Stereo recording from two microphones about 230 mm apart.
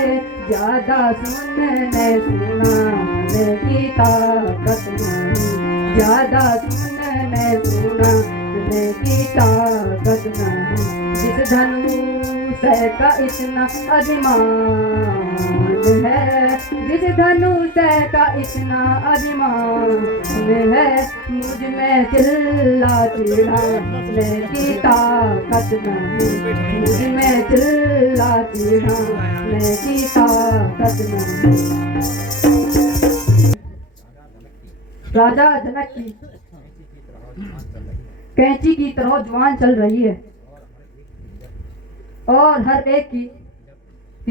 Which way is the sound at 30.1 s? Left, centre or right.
Left.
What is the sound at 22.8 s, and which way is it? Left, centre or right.
Music, left.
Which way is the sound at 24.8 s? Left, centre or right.
Left.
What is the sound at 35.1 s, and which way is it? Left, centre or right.
Music, left.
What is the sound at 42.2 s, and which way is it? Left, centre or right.
Music, left.